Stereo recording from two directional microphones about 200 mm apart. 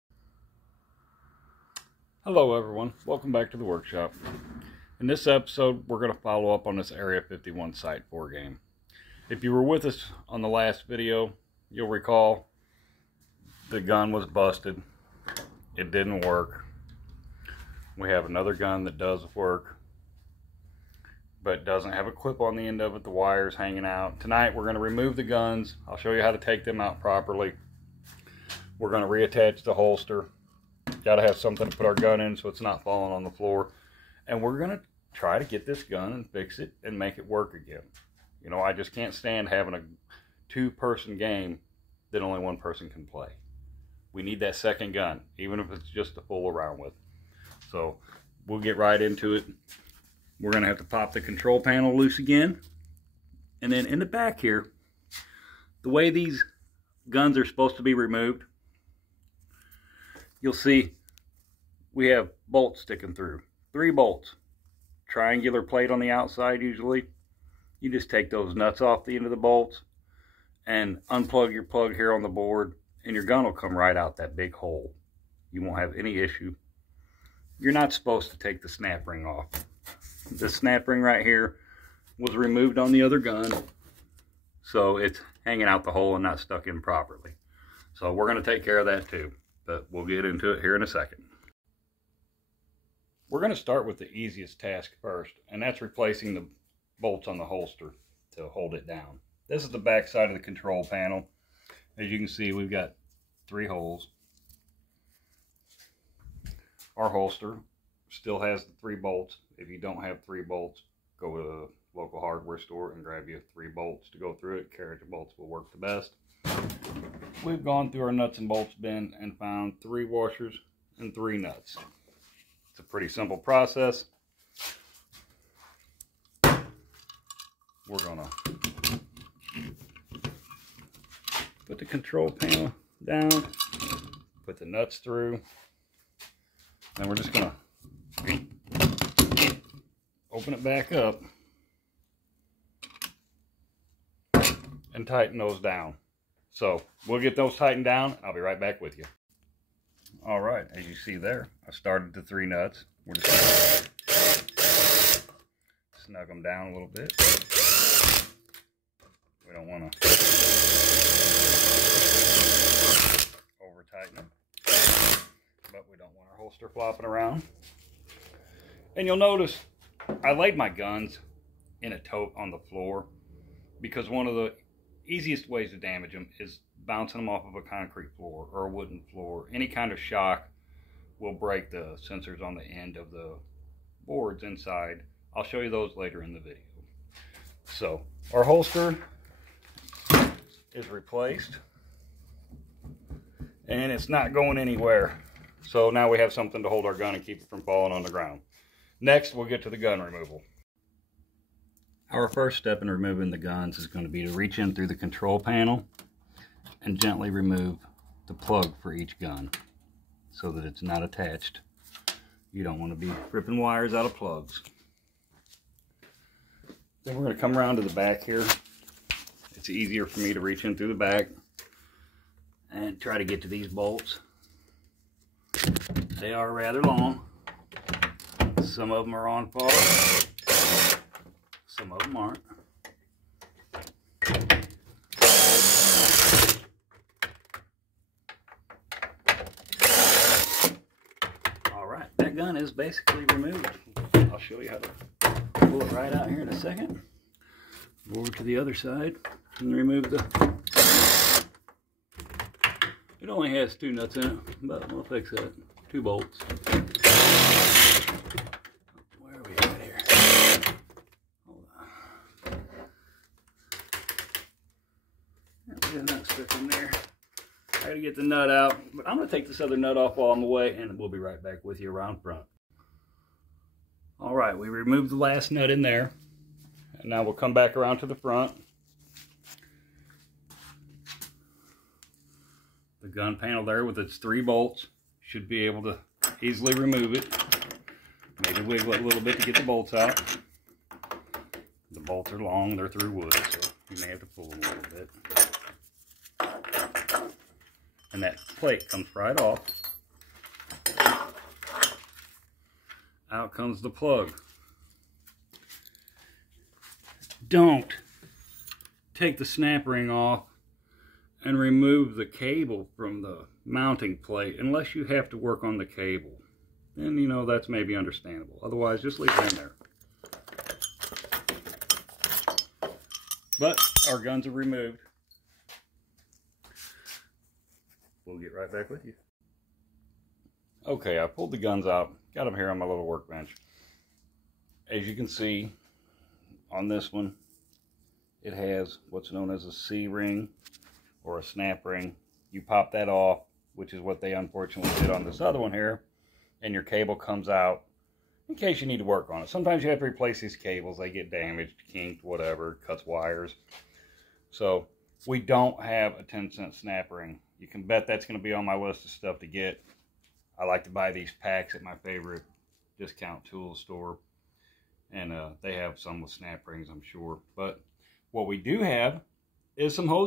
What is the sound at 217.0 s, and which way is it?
Speech, 20° right (ahead or behind).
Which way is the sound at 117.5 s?
5° left (ahead or behind).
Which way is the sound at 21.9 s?
5° left (ahead or behind).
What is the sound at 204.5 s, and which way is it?
Speech, centre (ahead or behind).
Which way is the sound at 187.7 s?
5° right (ahead or behind).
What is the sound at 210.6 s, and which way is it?
Speech, centre (ahead or behind).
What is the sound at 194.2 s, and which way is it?
Speech, centre (ahead or behind).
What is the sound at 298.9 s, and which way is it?
Speech, 15° right (ahead or behind).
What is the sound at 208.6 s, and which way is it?
Speech, centre (ahead or behind).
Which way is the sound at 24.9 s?
Centre (ahead or behind).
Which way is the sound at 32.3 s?
Centre (ahead or behind).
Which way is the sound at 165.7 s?
Centre (ahead or behind).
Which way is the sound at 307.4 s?
5° right (ahead or behind).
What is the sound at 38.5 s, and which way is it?
Speech, 5° left (ahead or behind).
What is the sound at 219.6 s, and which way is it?
Speech, 5° left (ahead or behind).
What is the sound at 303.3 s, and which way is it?
Speech, 15° right (ahead or behind).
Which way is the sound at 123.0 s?
5° left (ahead or behind).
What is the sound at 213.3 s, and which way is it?
Speech, 10° left (ahead or behind).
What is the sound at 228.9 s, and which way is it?
Speech, centre (ahead or behind).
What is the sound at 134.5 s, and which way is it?
Speech, centre (ahead or behind).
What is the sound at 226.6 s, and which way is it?
Speech, centre (ahead or behind).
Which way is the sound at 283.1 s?
15° right (ahead or behind).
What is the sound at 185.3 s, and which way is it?
Speech, centre (ahead or behind).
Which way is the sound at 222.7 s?
5° right (ahead or behind).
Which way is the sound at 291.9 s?
15° right (ahead or behind).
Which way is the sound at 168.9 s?
5° left (ahead or behind).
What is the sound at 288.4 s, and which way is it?
Speech, 15° right (ahead or behind).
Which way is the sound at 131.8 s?
5° left (ahead or behind).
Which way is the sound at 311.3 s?
10° right (ahead or behind).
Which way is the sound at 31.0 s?
25° right (ahead or behind).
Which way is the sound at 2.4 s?
5° right (ahead or behind).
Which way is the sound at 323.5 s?
10° right (ahead or behind).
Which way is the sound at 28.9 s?
25° right (ahead or behind).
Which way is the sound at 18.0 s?
20° right (ahead or behind).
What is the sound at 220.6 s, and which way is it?
Speech, 10° right (ahead or behind).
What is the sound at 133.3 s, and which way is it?
Coin, 20° right (ahead or behind).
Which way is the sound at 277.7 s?
15° right (ahead or behind).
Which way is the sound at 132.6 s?
5° left (ahead or behind).